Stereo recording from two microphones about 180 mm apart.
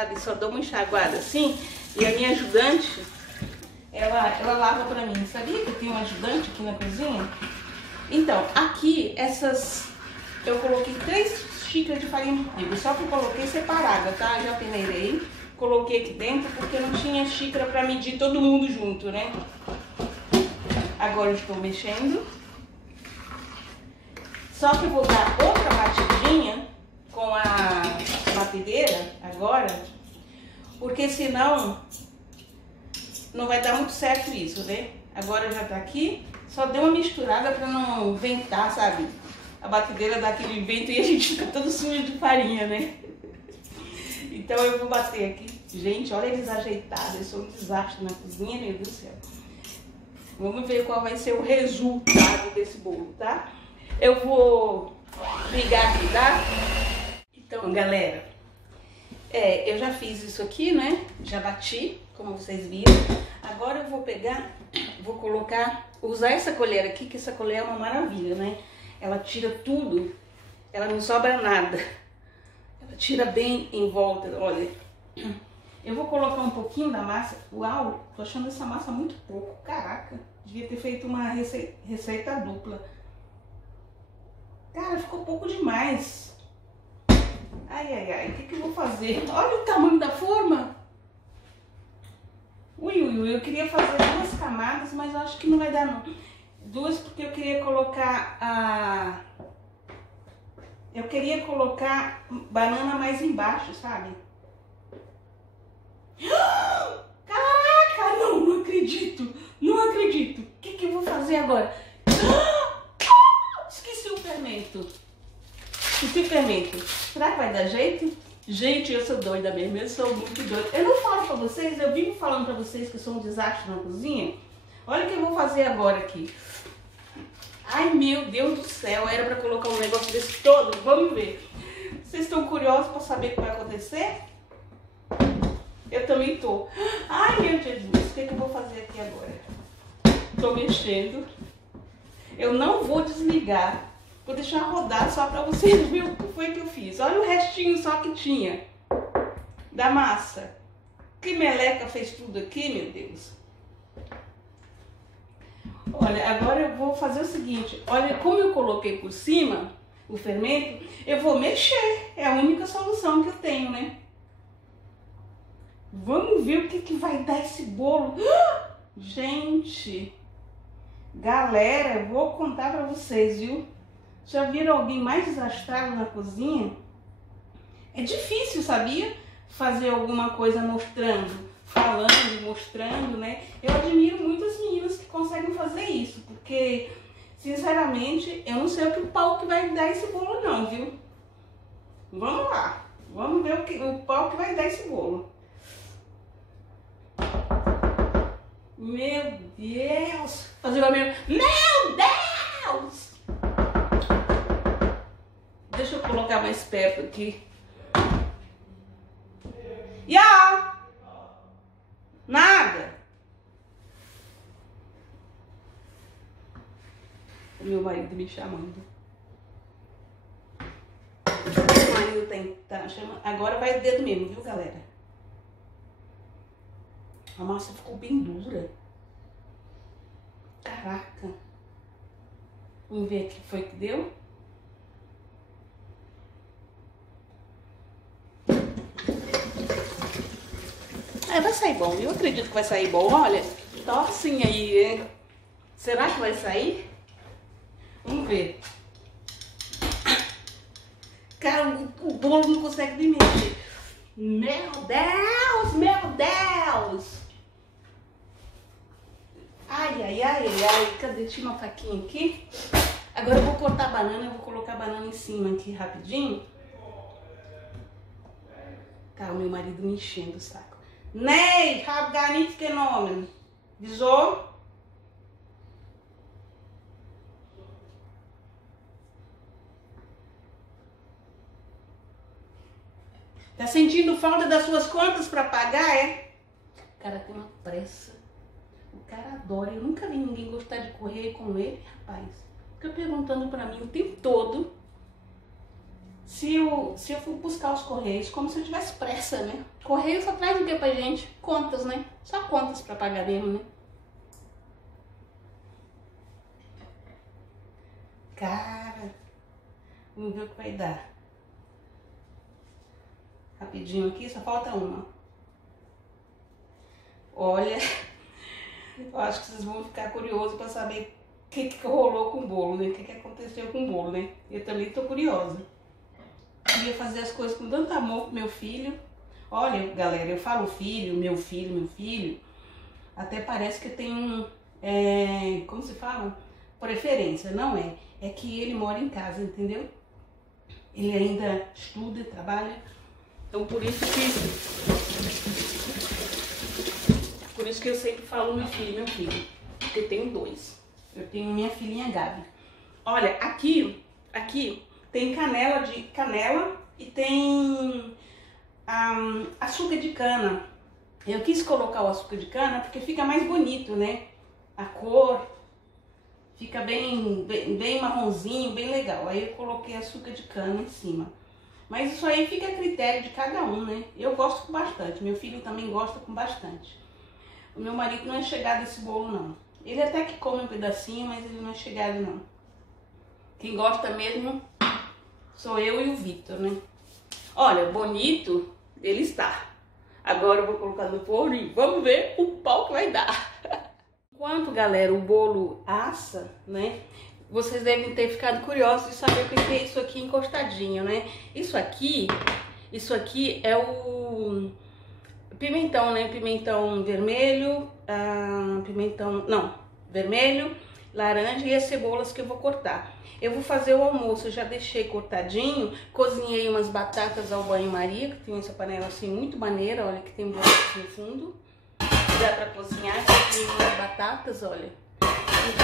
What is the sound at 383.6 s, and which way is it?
A woman's voice, 5° right (ahead or behind).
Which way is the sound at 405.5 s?
5° left (ahead or behind).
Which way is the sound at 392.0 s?
5° left (ahead or behind).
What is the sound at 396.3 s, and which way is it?
A woman's voice, 5° right (ahead or behind).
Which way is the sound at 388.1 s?
Centre (ahead or behind).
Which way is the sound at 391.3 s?
15° left (ahead or behind).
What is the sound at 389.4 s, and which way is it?
Speech, 15° left (ahead or behind).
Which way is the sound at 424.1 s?
10° left (ahead or behind).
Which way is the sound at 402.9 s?
5° left (ahead or behind).